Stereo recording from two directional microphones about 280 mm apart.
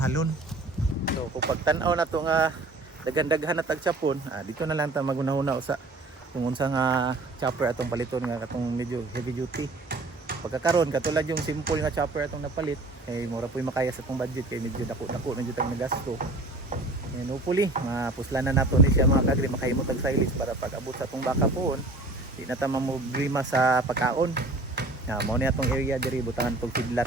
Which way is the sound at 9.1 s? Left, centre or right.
Right.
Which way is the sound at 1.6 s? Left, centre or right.
Centre.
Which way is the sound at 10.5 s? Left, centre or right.
Centre.